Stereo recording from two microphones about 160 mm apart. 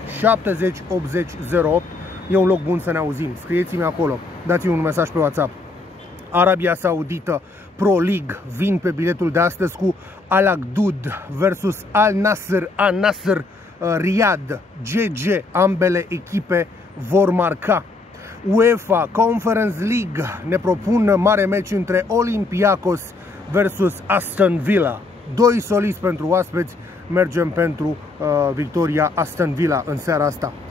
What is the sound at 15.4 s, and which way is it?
A man's voice, 15° right (ahead or behind).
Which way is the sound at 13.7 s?
15° right (ahead or behind).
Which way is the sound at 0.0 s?
10° right (ahead or behind).